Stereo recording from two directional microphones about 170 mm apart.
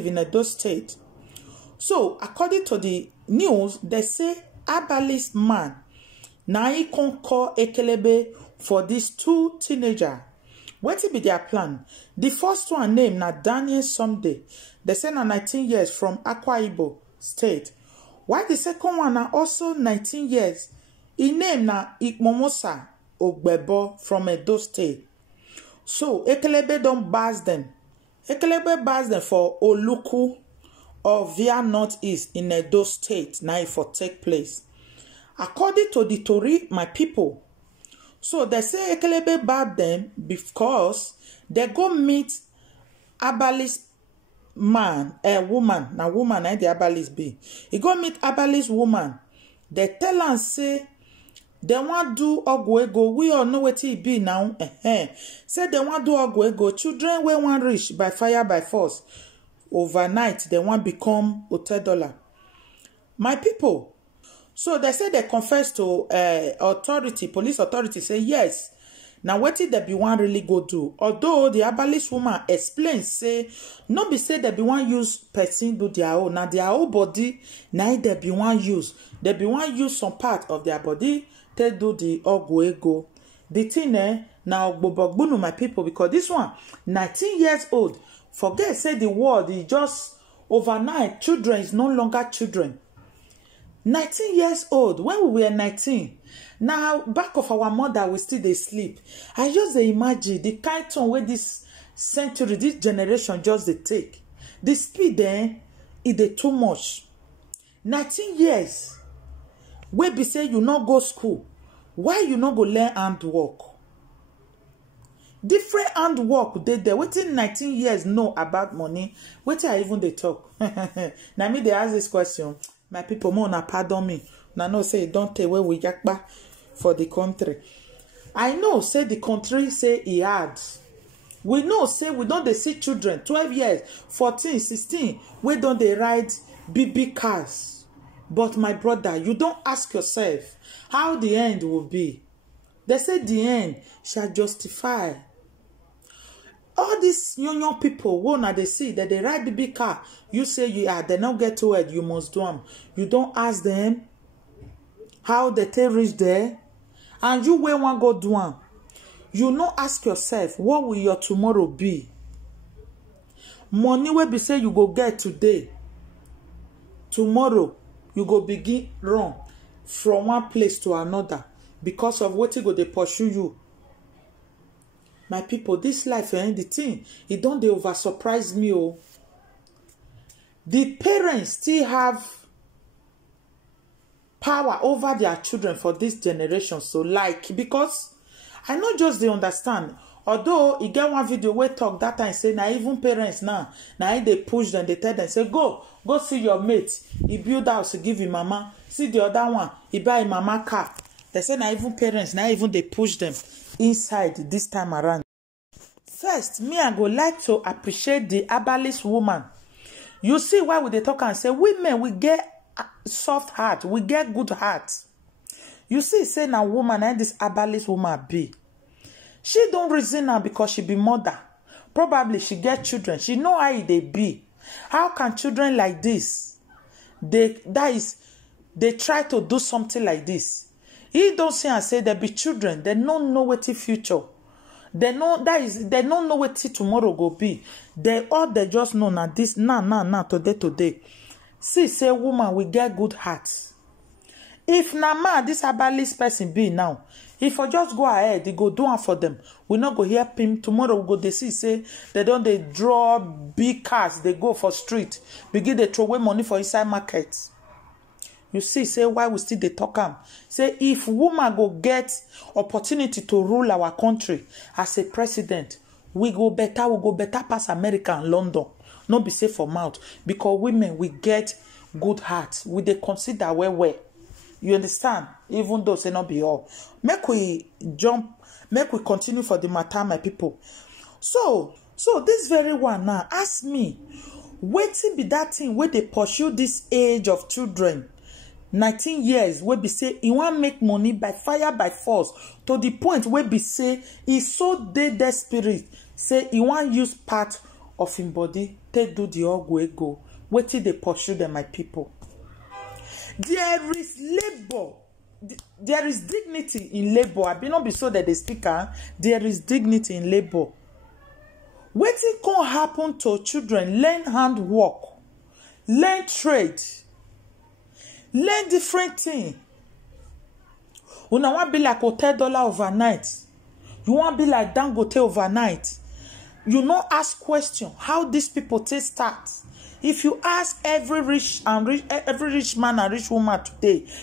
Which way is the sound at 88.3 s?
20° right (ahead or behind).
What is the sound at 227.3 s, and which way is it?
Speech, 10° left (ahead or behind).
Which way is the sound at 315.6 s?
15° left (ahead or behind).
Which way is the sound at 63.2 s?
35° right (ahead or behind).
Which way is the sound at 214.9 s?
15° left (ahead or behind).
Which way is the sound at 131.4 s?
20° right (ahead or behind).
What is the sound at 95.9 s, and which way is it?
Speech, 25° right (ahead or behind).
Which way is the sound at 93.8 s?
25° right (ahead or behind).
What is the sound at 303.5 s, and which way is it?
Speech, 15° left (ahead or behind).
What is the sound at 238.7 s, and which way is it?
Speech, 5° left (ahead or behind).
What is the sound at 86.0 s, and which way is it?
Speech, 15° right (ahead or behind).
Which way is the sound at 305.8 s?
15° left (ahead or behind).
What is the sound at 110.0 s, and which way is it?
Speech, 30° right (ahead or behind).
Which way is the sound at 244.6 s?
10° left (ahead or behind).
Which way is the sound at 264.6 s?
10° left (ahead or behind).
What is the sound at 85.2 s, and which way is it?
Speech, 20° right (ahead or behind).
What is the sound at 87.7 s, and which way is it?
Speech, 10° right (ahead or behind).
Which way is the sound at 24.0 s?
30° right (ahead or behind).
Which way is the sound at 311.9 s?
10° left (ahead or behind).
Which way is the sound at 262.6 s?
Centre (ahead or behind).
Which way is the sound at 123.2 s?
15° right (ahead or behind).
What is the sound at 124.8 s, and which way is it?
Speech, 35° right (ahead or behind).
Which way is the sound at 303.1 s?
15° left (ahead or behind).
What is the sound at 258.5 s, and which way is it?
Speech, 10° left (ahead or behind).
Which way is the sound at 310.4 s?
15° left (ahead or behind).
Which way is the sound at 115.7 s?
25° right (ahead or behind).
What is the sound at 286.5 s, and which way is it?
Speech, 15° left (ahead or behind).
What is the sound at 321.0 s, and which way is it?
Speech, 15° left (ahead or behind).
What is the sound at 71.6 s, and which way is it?
Speech, 30° right (ahead or behind).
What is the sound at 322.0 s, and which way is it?
A woman's voice, 5° right (ahead or behind).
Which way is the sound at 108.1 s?
30° right (ahead or behind).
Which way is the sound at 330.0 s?
15° left (ahead or behind).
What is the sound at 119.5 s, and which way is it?
Speech, 25° right (ahead or behind).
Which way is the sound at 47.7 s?
30° right (ahead or behind).